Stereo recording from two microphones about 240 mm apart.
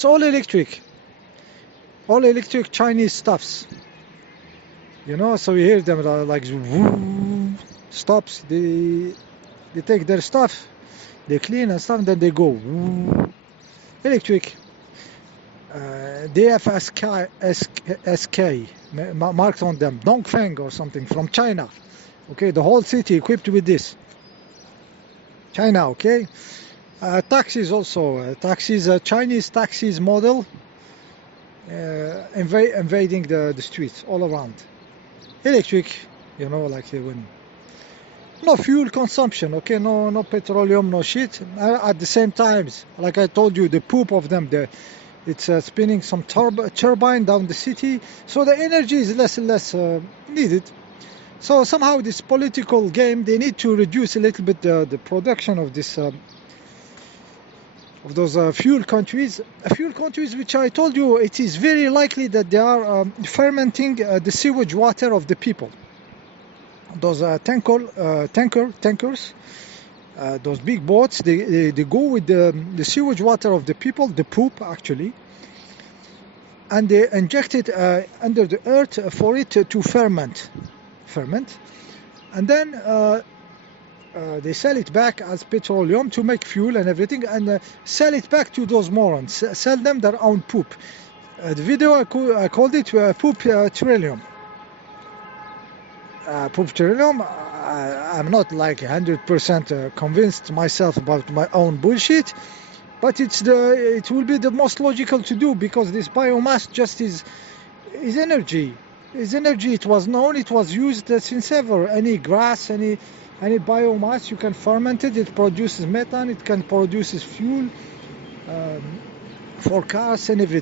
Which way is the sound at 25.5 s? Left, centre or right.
Right.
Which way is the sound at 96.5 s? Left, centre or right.
Right.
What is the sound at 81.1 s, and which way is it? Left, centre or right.
Speech, right.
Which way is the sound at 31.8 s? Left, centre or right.
Right.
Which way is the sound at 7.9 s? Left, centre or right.
Right.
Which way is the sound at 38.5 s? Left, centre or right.
Right.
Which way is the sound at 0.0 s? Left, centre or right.
Right.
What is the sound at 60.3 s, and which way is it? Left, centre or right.
Speech, right.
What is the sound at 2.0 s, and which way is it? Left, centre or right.
Speech, right.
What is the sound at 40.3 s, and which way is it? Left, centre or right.
Speech, right.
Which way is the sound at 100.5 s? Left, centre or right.
Right.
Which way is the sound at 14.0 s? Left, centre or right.
Right.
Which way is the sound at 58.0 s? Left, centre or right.
Right.